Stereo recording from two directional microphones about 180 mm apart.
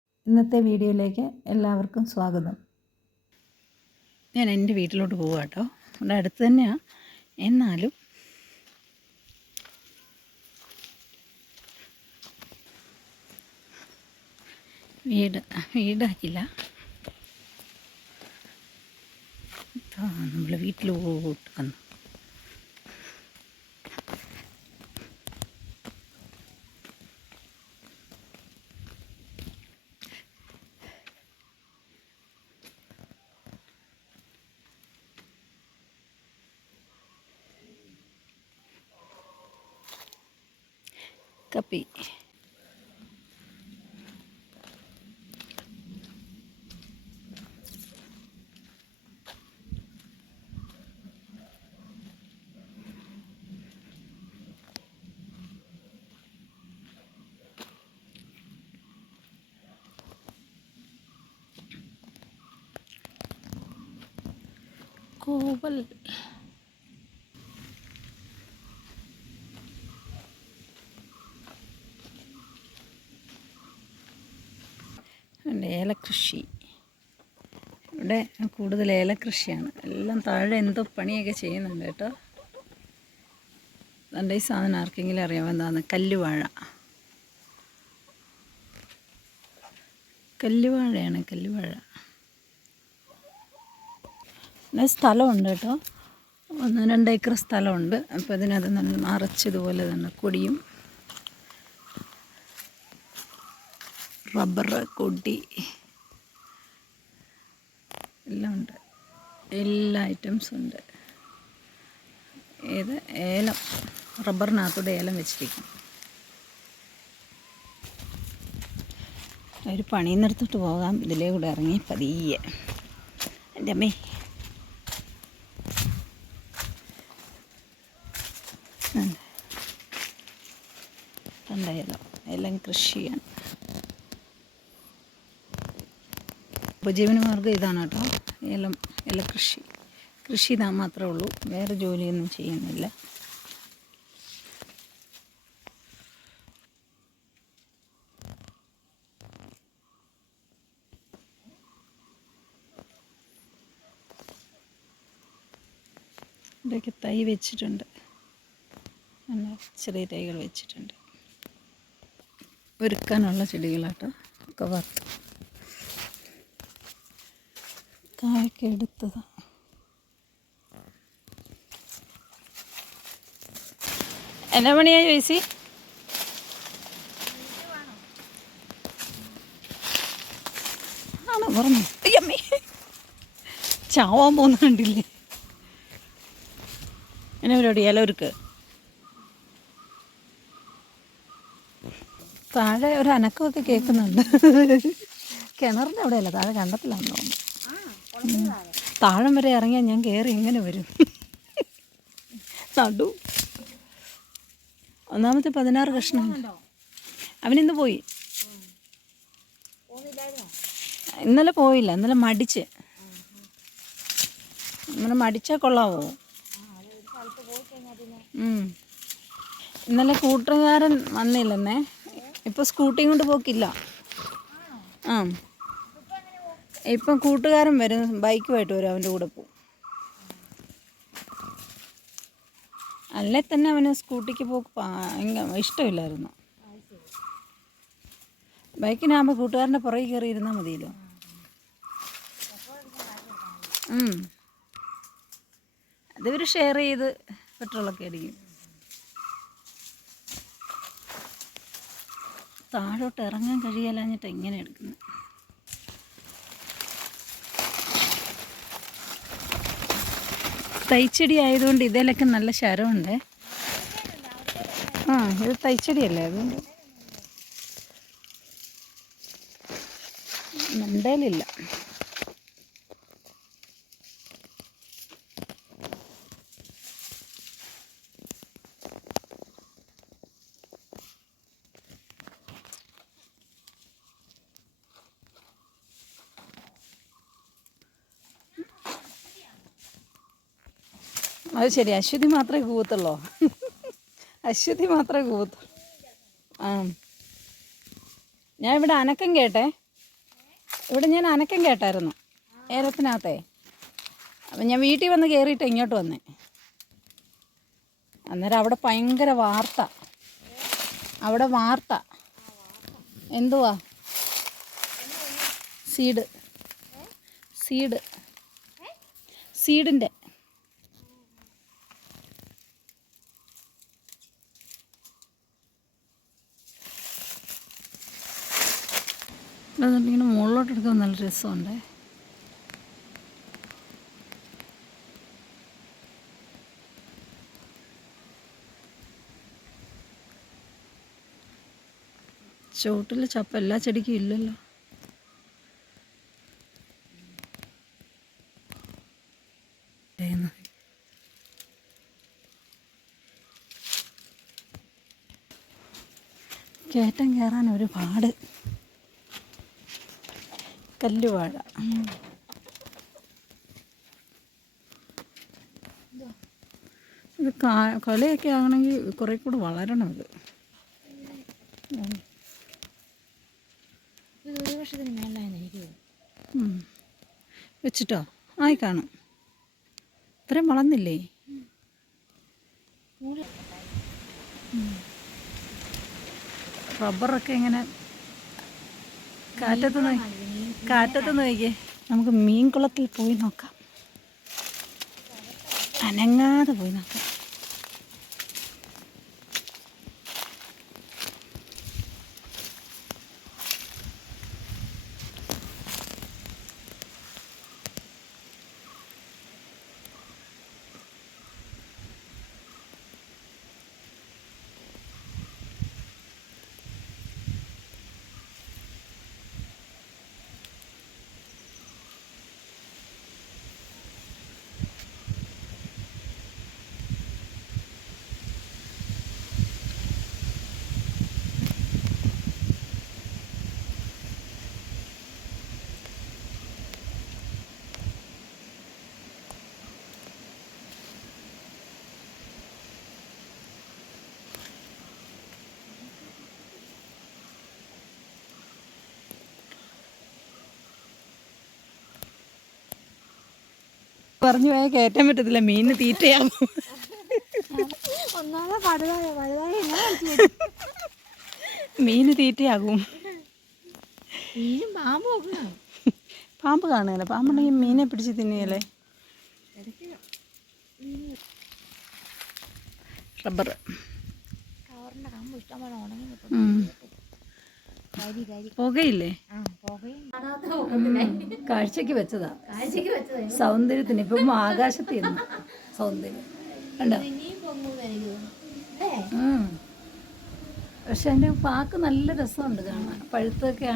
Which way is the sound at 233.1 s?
Centre (ahead or behind).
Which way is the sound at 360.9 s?
25° left (ahead or behind).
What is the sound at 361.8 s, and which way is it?
Speech, 10° left (ahead or behind).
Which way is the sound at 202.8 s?
15° left (ahead or behind).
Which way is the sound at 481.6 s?
5° right (ahead or behind).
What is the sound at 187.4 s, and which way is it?
Speech, 10° right (ahead or behind).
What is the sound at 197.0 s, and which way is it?
Crumpling, 50° right (ahead or behind).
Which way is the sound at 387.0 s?
5° left (ahead or behind).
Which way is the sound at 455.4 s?
5° right (ahead or behind).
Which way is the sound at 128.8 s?
5° right (ahead or behind).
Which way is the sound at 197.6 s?
50° left (ahead or behind).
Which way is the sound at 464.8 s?
85° right.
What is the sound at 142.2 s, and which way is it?
Speech, 10° left (ahead or behind).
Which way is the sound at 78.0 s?
10° right (ahead or behind).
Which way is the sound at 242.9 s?
20° left (ahead or behind).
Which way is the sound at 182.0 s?
10° right (ahead or behind).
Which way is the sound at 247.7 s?
35° left (ahead or behind).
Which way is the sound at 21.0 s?
15° left (ahead or behind).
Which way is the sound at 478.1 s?
10° left (ahead or behind).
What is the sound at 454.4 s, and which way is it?
A woman's voice, 20° right (ahead or behind).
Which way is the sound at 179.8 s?
5° right (ahead or behind).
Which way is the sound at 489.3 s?
Centre (ahead or behind).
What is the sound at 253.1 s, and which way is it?
Speech, 30° left (ahead or behind).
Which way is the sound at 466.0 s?
5° right (ahead or behind).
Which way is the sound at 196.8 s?
10° left (ahead or behind).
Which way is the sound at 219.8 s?
20° left (ahead or behind).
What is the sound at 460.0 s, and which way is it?
Speech, 10° right (ahead or behind).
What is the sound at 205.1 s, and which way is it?
Speech, centre (ahead or behind).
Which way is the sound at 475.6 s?
Centre (ahead or behind).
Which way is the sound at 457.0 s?
Centre (ahead or behind).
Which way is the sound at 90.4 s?
5° left (ahead or behind).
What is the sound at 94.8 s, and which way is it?
Speech, centre (ahead or behind).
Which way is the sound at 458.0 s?
20° left (ahead or behind).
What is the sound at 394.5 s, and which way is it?
Crushing, centre (ahead or behind).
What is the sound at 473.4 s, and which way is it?
A woman's voice, 5° left (ahead or behind).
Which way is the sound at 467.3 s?
15° right (ahead or behind).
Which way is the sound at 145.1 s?
10° left (ahead or behind).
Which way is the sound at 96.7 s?
20° right (ahead or behind).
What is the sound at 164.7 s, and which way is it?
Speech, 25° left (ahead or behind).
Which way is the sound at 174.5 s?
5° right (ahead or behind).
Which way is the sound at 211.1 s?
10° left (ahead or behind).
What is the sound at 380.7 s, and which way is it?
Speech, 5° left (ahead or behind).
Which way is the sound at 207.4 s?
5° left (ahead or behind).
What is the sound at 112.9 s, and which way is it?
Speech, 5° left (ahead or behind).